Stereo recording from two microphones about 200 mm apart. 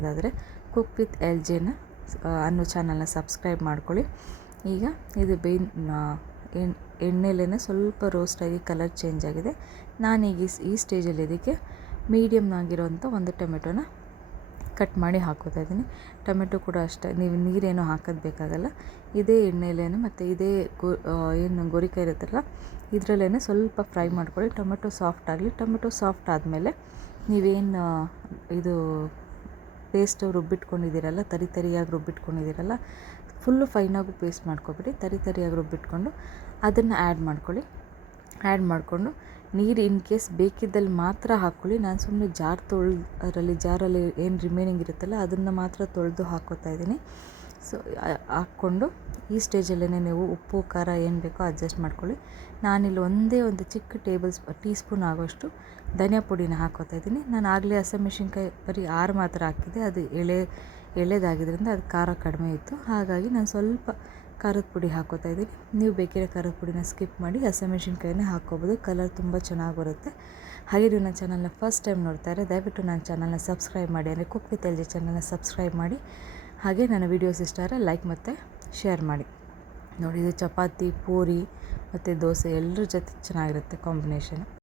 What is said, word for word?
ಅದಾದರೆ cook with L ಜೆನ ಅನ್ನೋ ಚಾನಲ್ನ subscribe ಮಾಡ್ಕೊಳ್ಳಿ. ಈಗ ಇದು ಬೇನ್ ಎಣ್ಣೆಲೇ ಸ್ವಲ್ಪ ರೋಸ್ಟಾಗಿ ಕಲರ್ ಚೇಂಜ್ ಆಗಿದೆ. ನಾನೀಗ ಈ ಸ್ಟೇಜಲ್ಲಿ ಇದಕ್ಕೆ ಮೀಡಿಯಮ್ನಾಗಿರೋಂಥ ಒಂದು ಟೊಮೆಟೊನ ಕಟ್ ಮಾಡಿ ಹಾಕೋತಾ ಇದ್ದೀನಿ. ಟೊಮೆಟೊ ಕೂಡ ಅಷ್ಟೇ, ನೀವು ನೀರೇನು ಹಾಕೋದು ಬೇಕಾಗಲ್ಲ. ಇದೇ ಎಣ್ಣೆಲೇ ಮತ್ತು ಇದೇ ಗೋ ಏನು ಗೋರಿಕಾಯಿ ಇರುತ್ತಲ್ಲ ಇದರಲ್ಲೇ ಸ್ವಲ್ಪ ಫ್ರೈ ಮಾಡ್ಕೊಳ್ಳಿ. ಟೊಮೆಟೊ ಸಾಫ್ಟ್ ಆಗಲಿ. ಟೊಮೆಟೊ ಸಾಫ್ಟ್ ಆದಮೇಲೆ ನೀವೇನು ಇದು ಪೇಸ್ಟ್ ರುಬ್ಬಿಟ್ಕೊಂಡಿದ್ದೀರಲ್ಲ, ತರಿ ತರಿಯಾಗಿ ರುಬ್ಬಿಟ್ಕೊಂಡಿದ್ದೀರಲ್ಲ, ಫುಲ್ಲು ಫೈನಾಗೂ ಪೇಸ್ಟ್ ಮಾಡ್ಕೊಬಿಡಿ. ತರಿ ತರಿಯಾಗಿ ರುಬ್ಬಿಟ್ಕೊಂಡು ಅದನ್ನು ಆ್ಯಡ್ ಮಾಡ್ಕೊಳ್ಳಿ. ಆ್ಯಡ್ ಮಾಡಿಕೊಂಡು ನೀರು ಇನ್ ಕೇಸ್ ಬೇಕಿದ್ದಲ್ಲಿ ಮಾತ್ರ ಹಾಕ್ಕೊಳ್ಳಿ. ನಾನು ಸುಮ್ಮನೆ ಜಾರ್ ತೊಳ್ ಅದರಲ್ಲಿ ಜಾರಲ್ಲಿ ಏನು ರಿಮೈನಿಂಗ್ ಇರುತ್ತಲ್ಲ ಅದನ್ನು ಮಾತ್ರ ತೊಳೆದು ಹಾಕ್ಕೋತಾ ಇದ್ದೀನಿ. ಸೊ ಹಾಕ್ಕೊಂಡು ಈ ಸ್ಟೇಜಲ್ಲೇ ನೀವು ಉಪ್ಪು ಖಾರ ಏನು ಬೇಕೋ ಅಡ್ಜಸ್ಟ್ ಮಾಡ್ಕೊಳ್ಳಿ. ನಾನಿಲ್ಲಿ ಒಂದೇ ಒಂದು ಚಿಕ್ಕ ಟೇಬಲ್ ಸ್ಪೂ ಟೀ ಸ್ಪೂನ್ ಆಗೋಷ್ಟು ಧನಿಯಾ ಪುಡಿನ ಹಾಕ್ಕೋತಾ ಇದ್ದೀನಿ. ನಾನು ಆಗಲೇ ಹಸಿಮೆಣ್ಸಿನ್ಕಾಯಿ ಬರೀ ಆರು ಮಾತ್ರ ಹಾಕಿದ್ದೆ, ಅದು ಎಳೆ ಎಳೆದಾಗಿದ್ದರಿಂದ ಅದು ಖಾರ ಕಡಿಮೆ ಇತ್ತು. ಹಾಗಾಗಿ ನಾನು ಸ್ವಲ್ಪ ಖಾರದ ಪುಡಿ ಹಾಕ್ಕೋತಾ ಇದ್ದೀನಿ. ನೀವು ಬೇಕಿರೋ ಖಾರದ ಪುಡಿನ ಸ್ಕಿಪ್ ಮಾಡಿ ಹಸಿಮೆಣ್ಸಿನ್ಕಾಯಿನೇ ಹಾಕ್ಕೋಬೋದು, ಕಲರ್ ತುಂಬ ಚೆನ್ನಾಗಿ ಬರುತ್ತೆ. ಹಾಗೆ ನೀವು ನನ್ನ ಚಾನಲ್ನ ಫಸ್ಟ್ ಟೈಮ್ ನೋಡ್ತಾರೆ, ದಯವಿಟ್ಟು ನನ್ನ ಚಾನಲ್ನ ಸಬ್ಸ್ಕ್ರೈಬ್ ಮಾಡಿ, ಅಂದರೆ ಕುಕ್ ವಿತ್ ಎಲ್ ಜೆ ಚಾನಲ್ನ ಸಬ್ಸ್ಕ್ರೈಬ್ ಮಾಡಿ. ಹಾಗೆ ನನ್ನ ವೀಡಿಯೋಸ್ ಇಷ್ಟ ಆದರೆ ಲೈಕ್ ಮತ್ತು ಶೇರ್ ಮಾಡಿ. ನೋಡಿ, ಇದು ಚಪಾತಿ, ಪೂರಿ ಮತ್ತು ದೋಸೆ ಎಲ್ಲರ ಜೊತೆ ಚೆನ್ನಾಗಿರುತ್ತೆ ಕಾಂಬಿನೇಷನ್.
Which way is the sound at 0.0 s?
20° right (ahead or behind).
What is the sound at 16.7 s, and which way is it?
A woman's voice, 25° right (ahead or behind).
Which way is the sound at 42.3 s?
20° right (ahead or behind).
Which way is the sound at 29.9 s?
20° right (ahead or behind).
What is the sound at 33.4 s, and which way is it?
Speech, 20° right (ahead or behind).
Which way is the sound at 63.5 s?
20° right (ahead or behind).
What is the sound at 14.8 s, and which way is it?
A woman's voice, 20° right (ahead or behind).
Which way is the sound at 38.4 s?
15° right (ahead or behind).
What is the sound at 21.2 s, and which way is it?
Speech, 20° right (ahead or behind).